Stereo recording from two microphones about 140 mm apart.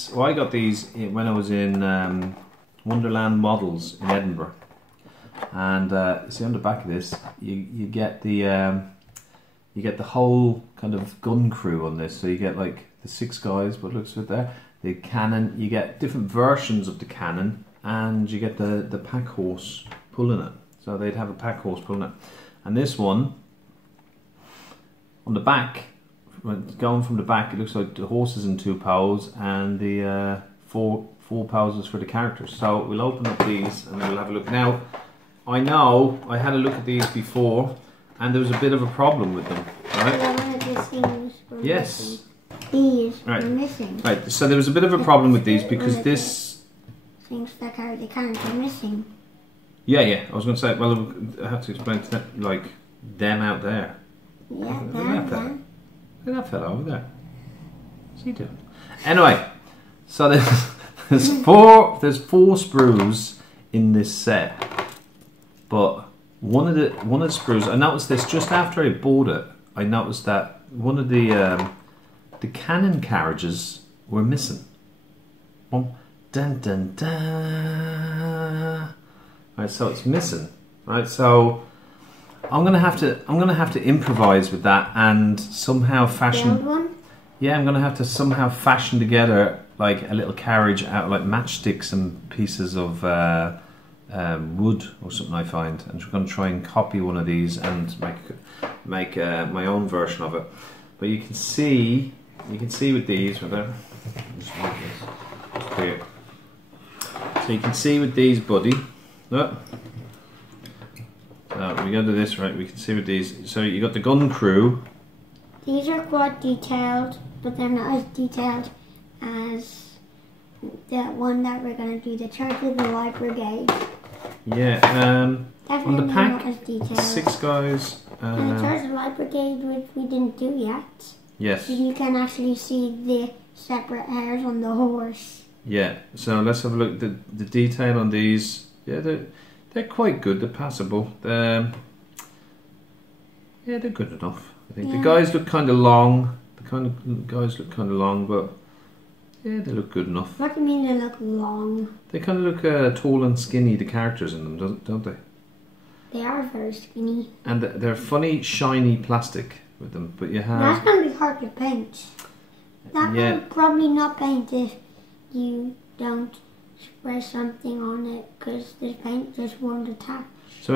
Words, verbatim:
So I got these when I was in um, Wonderland Models in Edinburgh, and uh, see on the back of this, you you get the um, you get the whole kind of gun crew on this. So you get like the six guys, what looks good there, the cannon. You get different versions of the cannon, and you get the the pack horse pulling it. So they'd have a pack horse pulling it, and this one on the back. Going from the back, it looks like the horse is in two poles and the uh, four four poles for the characters. So we'll open up these and we'll have a look. Now, I know I had a look at these before, and there was a bit of a problem with them, right? One of the things were yes. These right. were missing. Right. So there was a bit of a problem with these because this things that carry the character missing. Yeah, yeah. I was going to say. Well, I have to explain to them, like them out there. Yeah, them. them. Look at that fella over there. What's he doing? Anyway, so there's, there's four there's four sprues in this set, but one of the one of the sprues, I noticed this just after I bought it. I noticed that one of the um, the cannon carriages were missing. Dun dun dun. Right, so it's missing. Right, so. I'm gonna have to. I'm gonna have to improvise with that and somehow fashion. One? Yeah, I'm gonna have to somehow fashion together like a little carriage out of like matchsticks and pieces of uh, um, wood or something. I find, and I'm gonna try and copy one of these and make make uh, my own version of it. But you can see, you can see with these, with them. So you can see with these, buddy. Look. Uh, we go to this, right, we can see with these, so you got the gun crew. These are quite detailed, but they're not as detailed as the one that we're going to do, the Charge of the Light Brigade. Yeah, um, on the pack, not as detailed. Six guys. Uh, the Charge of the Light Brigade, which we didn't do yet. Yes. So you can actually see the separate hairs on the horse. Yeah, so let's have a look, the, the detail on these, yeah, they're, They're quite good, they're passable. They're, yeah, they're good enough. I think yeah. The guys look kind of long. The kind of guys look kind of long, but yeah, they look good enough. What do you mean they look long? They kind of look uh, tall and skinny. The characters in them, don't don't they? They are very skinny. And they're funny, shiny plastic with them. But you have. That's gonna be hard to paint. That yeah. will probably not paint if you don't spray something on it because the paint just won't attach.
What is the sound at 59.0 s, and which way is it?
Speech, 5° right (ahead or behind).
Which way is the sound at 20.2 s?
Centre (ahead or behind).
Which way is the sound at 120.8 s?
30° left (ahead or behind).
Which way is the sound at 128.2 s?
Centre (ahead or behind).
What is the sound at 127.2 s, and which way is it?
Speech, 5° right (ahead or behind).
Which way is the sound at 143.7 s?
Centre (ahead or behind).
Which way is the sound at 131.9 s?
30° left (ahead or behind).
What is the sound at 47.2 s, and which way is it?
Speech, 25° left (ahead or behind).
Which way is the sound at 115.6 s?
30° left (ahead or behind).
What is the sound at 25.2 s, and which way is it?
Speech, 10° right (ahead or behind).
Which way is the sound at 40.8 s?
25° left (ahead or behind).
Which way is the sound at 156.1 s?
35° left (ahead or behind).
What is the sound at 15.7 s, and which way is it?
Speech, 10° right (ahead or behind).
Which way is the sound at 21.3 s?
Centre (ahead or behind).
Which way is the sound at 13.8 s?
25° right (ahead or behind).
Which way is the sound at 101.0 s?
15° right (ahead or behind).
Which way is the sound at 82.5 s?
5° right (ahead or behind).